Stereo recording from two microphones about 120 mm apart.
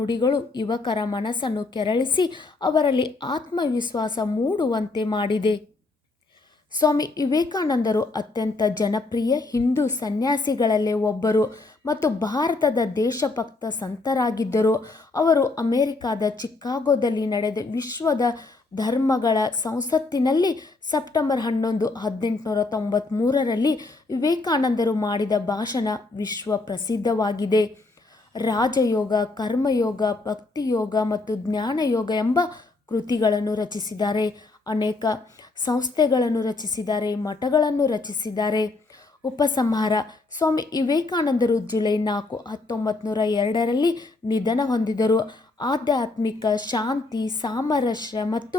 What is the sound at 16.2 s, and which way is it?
A woman's voice, 35° left (ahead or behind).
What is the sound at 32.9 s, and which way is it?
A woman's voice, 35° left (ahead or behind).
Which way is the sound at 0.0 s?
35° left (ahead or behind).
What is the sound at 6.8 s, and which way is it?
A woman's voice, 30° left (ahead or behind).